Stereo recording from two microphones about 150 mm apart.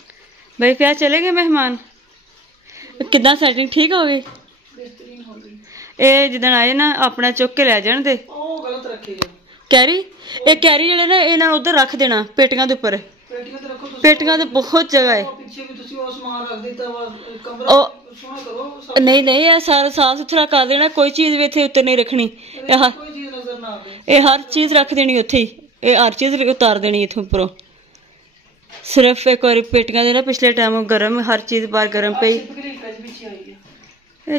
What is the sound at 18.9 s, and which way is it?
A woman's voice, 30° right (ahead or behind).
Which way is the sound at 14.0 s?
25° right (ahead or behind).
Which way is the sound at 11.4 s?
20° right (ahead or behind).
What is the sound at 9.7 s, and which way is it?
A woman's voice, 30° right (ahead or behind).